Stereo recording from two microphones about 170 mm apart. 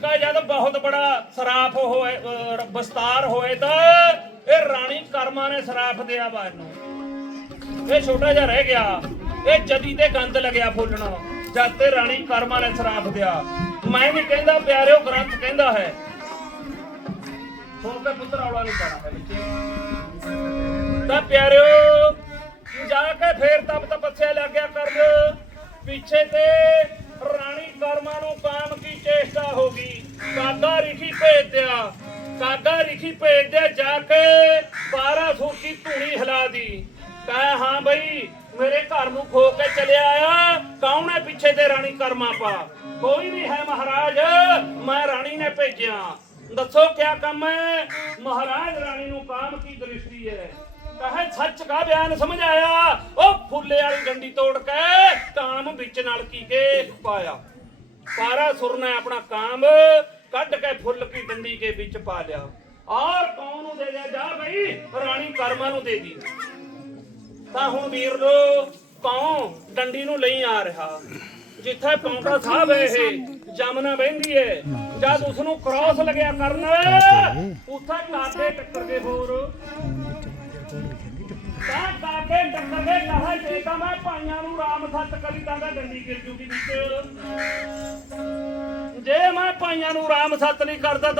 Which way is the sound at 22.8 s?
Centre (ahead or behind).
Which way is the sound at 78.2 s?
15° right (ahead or behind).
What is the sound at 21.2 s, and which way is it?
A man's voice, centre (ahead or behind).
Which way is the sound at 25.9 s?
Centre (ahead or behind).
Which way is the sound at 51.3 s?
Centre (ahead or behind).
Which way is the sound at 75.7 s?
20° right (ahead or behind).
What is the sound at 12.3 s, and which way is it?
A man's voice, 5° right (ahead or behind).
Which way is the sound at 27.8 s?
Centre (ahead or behind).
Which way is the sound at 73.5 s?
5° right (ahead or behind).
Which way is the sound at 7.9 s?
5° right (ahead or behind).